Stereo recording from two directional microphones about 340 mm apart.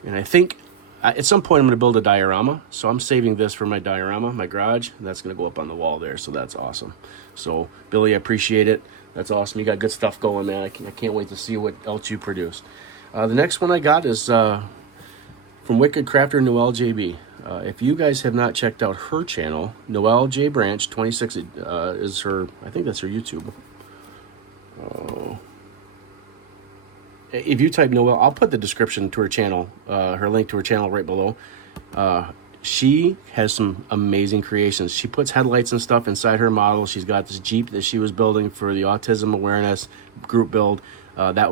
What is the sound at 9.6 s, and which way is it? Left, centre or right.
Speech, centre.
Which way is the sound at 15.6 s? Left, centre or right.
Centre.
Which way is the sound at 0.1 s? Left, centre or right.
Right.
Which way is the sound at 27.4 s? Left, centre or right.
Right.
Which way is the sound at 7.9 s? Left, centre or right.
Right.